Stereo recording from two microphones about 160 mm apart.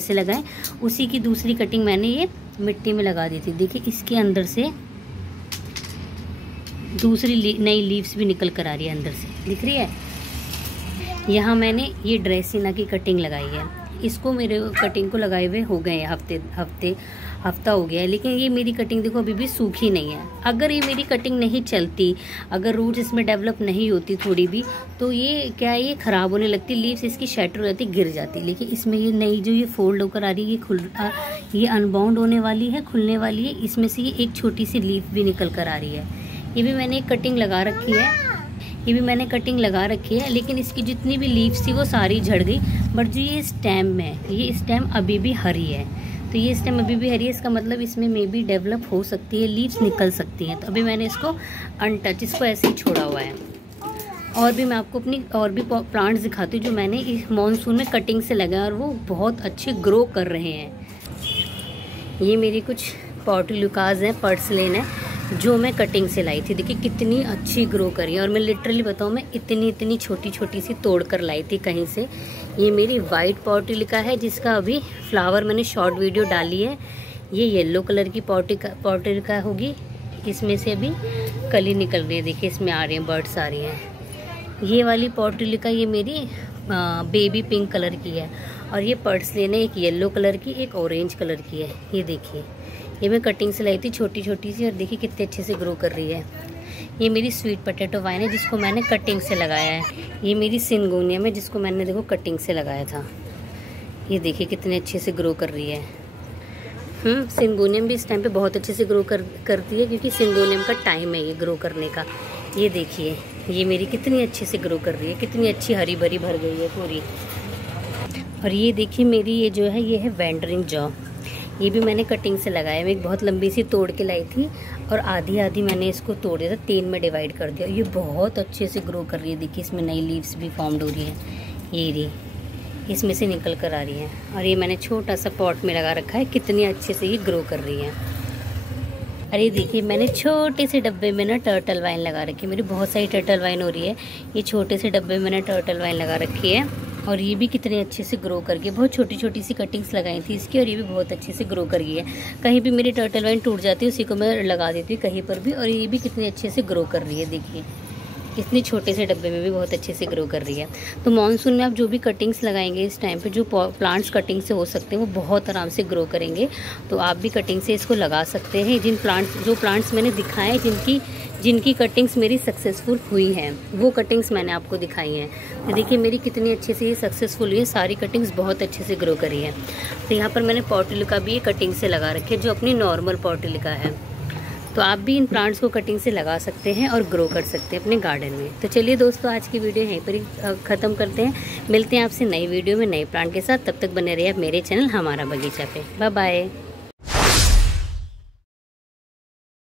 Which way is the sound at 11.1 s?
5° right (ahead or behind).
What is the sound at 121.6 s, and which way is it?
A woman's voice, 15° right (ahead or behind).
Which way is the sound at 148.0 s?
15° right (ahead or behind).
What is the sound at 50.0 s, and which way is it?
A woman's voice, 15° right (ahead or behind).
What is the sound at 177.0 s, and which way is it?
Speech, centre (ahead or behind).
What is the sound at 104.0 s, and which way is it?
A woman's voice, centre (ahead or behind).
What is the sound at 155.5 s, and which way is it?
Speech, 15° right (ahead or behind).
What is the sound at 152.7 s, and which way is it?
Speech, centre (ahead or behind).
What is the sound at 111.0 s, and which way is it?
A woman's voice, 20° right (ahead or behind).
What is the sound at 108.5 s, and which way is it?
A woman's voice, 25° right (ahead or behind).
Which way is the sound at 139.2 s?
Centre (ahead or behind).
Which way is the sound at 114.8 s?
15° right (ahead or behind).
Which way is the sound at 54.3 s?
Centre (ahead or behind).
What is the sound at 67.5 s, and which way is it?
Speech, 15° right (ahead or behind).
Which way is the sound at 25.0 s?
20° right (ahead or behind).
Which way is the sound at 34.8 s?
15° right (ahead or behind).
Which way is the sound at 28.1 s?
20° right (ahead or behind).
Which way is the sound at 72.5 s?
20° right (ahead or behind).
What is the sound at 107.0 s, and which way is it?
A woman's voice, 20° right (ahead or behind).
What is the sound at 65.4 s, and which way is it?
A woman's voice, 5° right (ahead or behind).